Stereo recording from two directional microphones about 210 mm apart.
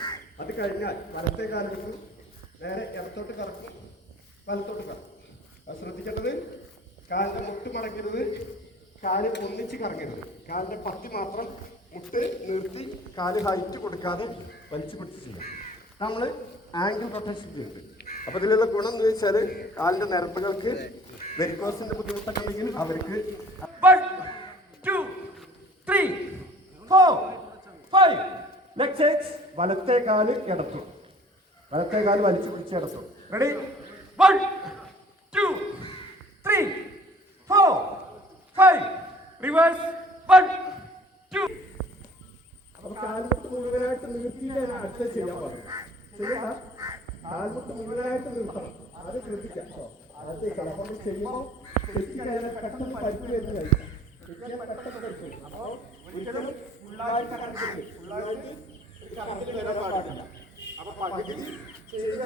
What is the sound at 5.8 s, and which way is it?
Speech, 55° left (ahead or behind).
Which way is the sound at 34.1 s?
Centre (ahead or behind).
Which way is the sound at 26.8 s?
15° right (ahead or behind).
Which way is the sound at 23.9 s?
10° right (ahead or behind).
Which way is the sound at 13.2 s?
15° left (ahead or behind).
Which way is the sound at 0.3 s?
50° left (ahead or behind).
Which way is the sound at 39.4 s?
5° right (ahead or behind).